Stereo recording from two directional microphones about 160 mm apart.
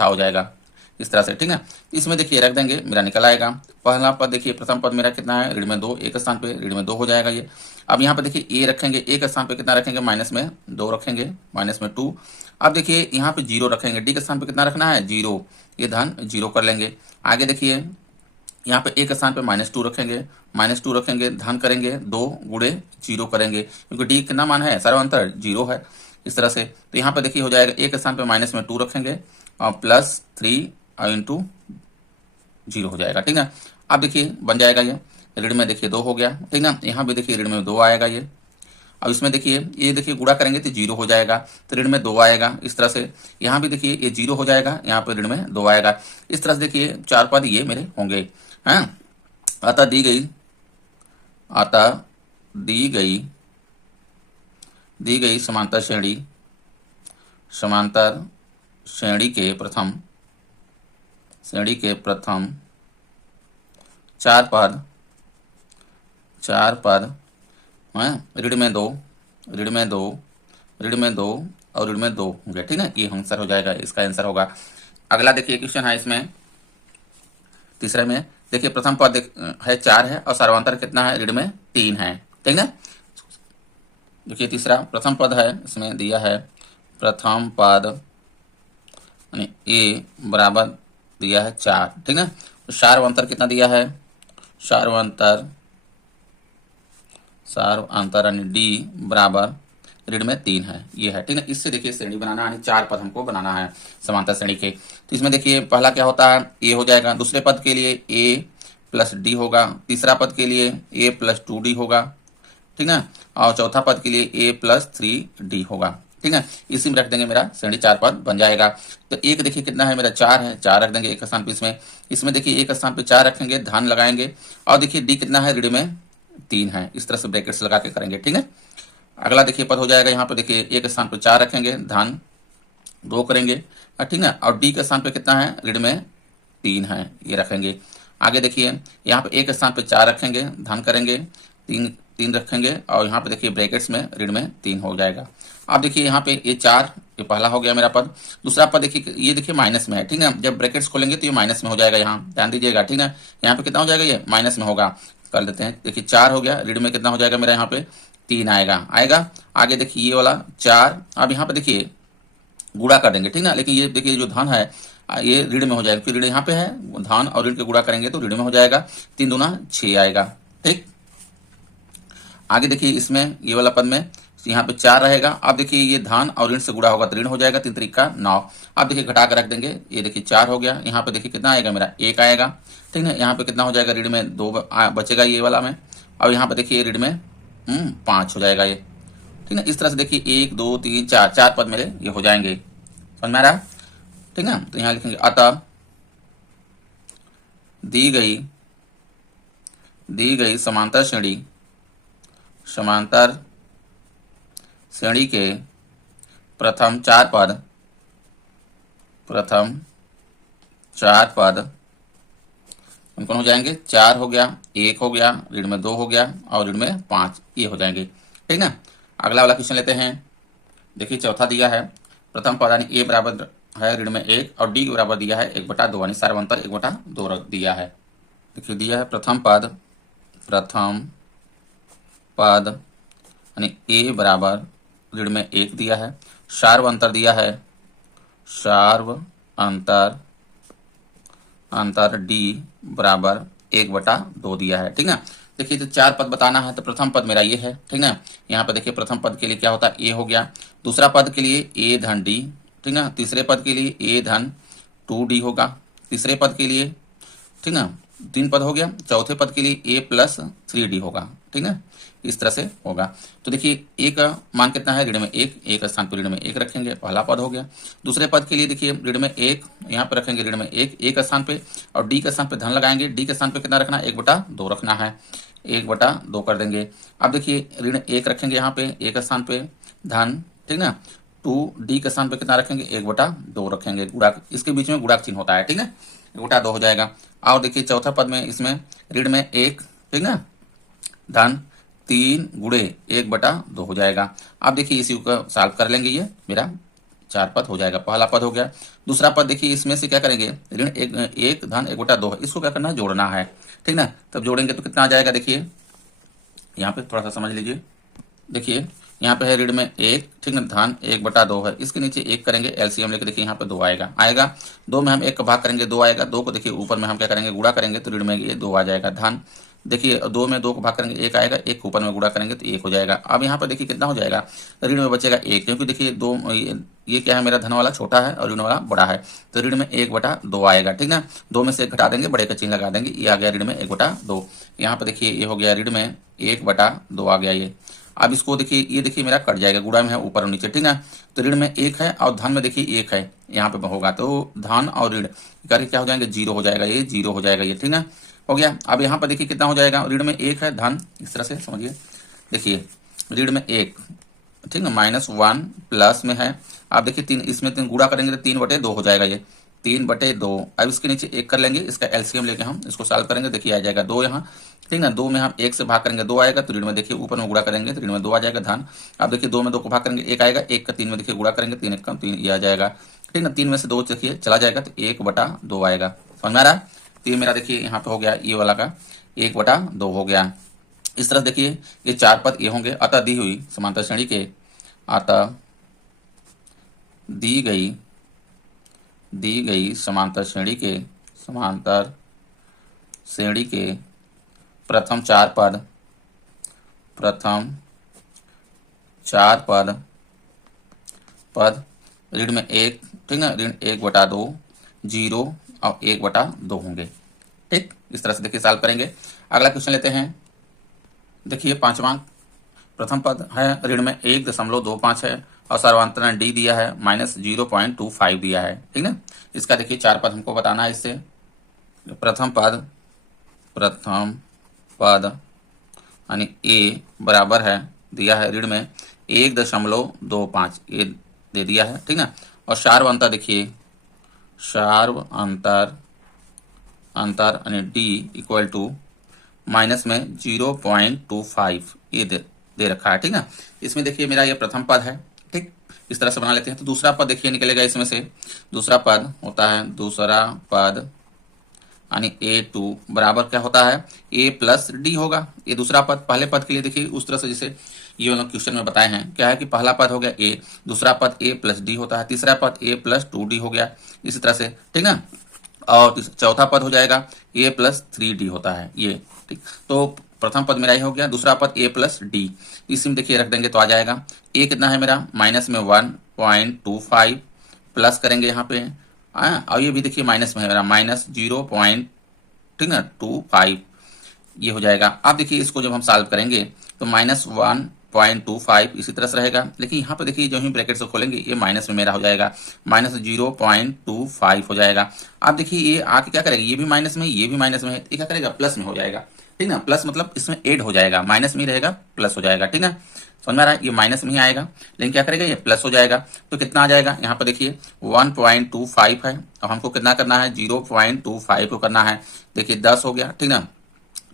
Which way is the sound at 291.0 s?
20° left (ahead or behind).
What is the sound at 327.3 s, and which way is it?
Speech, 20° left (ahead or behind).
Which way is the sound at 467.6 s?
20° left (ahead or behind).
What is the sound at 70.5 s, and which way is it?
Speech, 20° left (ahead or behind).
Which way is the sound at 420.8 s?
25° left (ahead or behind).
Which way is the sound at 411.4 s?
25° left (ahead or behind).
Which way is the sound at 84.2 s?
35° left (ahead or behind).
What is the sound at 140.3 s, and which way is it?
Speech, 20° left (ahead or behind).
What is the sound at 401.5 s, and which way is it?
Speech, 25° left (ahead or behind).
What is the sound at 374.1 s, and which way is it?
Speech, 20° left (ahead or behind).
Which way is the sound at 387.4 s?
25° left (ahead or behind).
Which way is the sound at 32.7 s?
20° left (ahead or behind).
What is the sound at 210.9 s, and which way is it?
Speech, 20° left (ahead or behind).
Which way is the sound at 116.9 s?
25° left (ahead or behind).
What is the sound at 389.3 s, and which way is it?
Speech, 25° left (ahead or behind).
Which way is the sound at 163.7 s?
25° left (ahead or behind).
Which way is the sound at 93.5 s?
35° left (ahead or behind).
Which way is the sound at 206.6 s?
20° left (ahead or behind).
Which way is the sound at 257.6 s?
25° left (ahead or behind).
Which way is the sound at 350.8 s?
20° left (ahead or behind).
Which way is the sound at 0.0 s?
20° left (ahead or behind).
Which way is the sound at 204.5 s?
20° left (ahead or behind).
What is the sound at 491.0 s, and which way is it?
Speech, 20° left (ahead or behind).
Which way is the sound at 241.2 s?
25° left (ahead or behind).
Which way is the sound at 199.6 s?
20° left (ahead or behind).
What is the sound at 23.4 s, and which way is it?
Speech, 20° left (ahead or behind).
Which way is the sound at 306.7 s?
15° left (ahead or behind).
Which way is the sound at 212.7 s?
20° left (ahead or behind).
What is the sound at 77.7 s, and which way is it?
Speech, 20° left (ahead or behind).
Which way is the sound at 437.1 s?
25° left (ahead or behind).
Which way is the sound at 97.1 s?
35° left (ahead or behind).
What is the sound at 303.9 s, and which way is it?
Speech, 15° left (ahead or behind).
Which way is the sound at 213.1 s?
30° left (ahead or behind).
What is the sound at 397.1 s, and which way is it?
Speech, 20° left (ahead or behind).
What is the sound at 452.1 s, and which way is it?
Speech, 25° left (ahead or behind).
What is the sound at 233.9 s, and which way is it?
Speech, 25° left (ahead or behind).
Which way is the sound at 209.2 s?
20° left (ahead or behind).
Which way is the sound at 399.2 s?
20° left (ahead or behind).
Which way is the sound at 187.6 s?
25° left (ahead or behind).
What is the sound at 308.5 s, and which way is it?
Speech, 25° left (ahead or behind).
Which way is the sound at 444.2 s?
25° left (ahead or behind).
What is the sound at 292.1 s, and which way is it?
Speech, 20° left (ahead or behind).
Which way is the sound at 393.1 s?
20° left (ahead or behind).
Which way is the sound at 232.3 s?
25° left (ahead or behind).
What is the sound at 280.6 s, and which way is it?
Speech, 25° left (ahead or behind).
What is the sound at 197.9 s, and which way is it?
Speech, 20° left (ahead or behind).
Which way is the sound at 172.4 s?
20° left (ahead or behind).